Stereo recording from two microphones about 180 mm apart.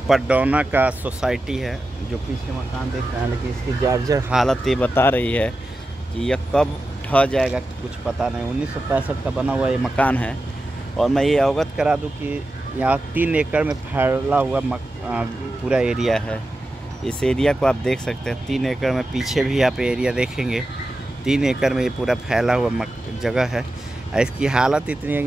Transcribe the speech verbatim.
पडौना का सोसाइटी है जो पीछे मकान देख रहे हैं, लेकिन इसकी जर्जर हालत ये बता रही है कि यह कब ढह जाएगा कुछ पता नहीं। उन्नीस सौ पैंसठ का बना हुआ ये मकान है। और मैं ये अवगत करा दूं कि यहाँ तीन एकड़ में फैला हुआ मक, आ, पूरा एरिया है। इस एरिया को आप देख सकते हैं, तीन एकड़ में, पीछे भी आप एरिया देखेंगे, तीन एकड़ में ये पूरा फैला हुआ जगह है। इसकी हालत इतनी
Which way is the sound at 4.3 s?
Centre (ahead or behind).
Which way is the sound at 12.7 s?
10° right (ahead or behind).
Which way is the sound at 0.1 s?
5° right (ahead or behind).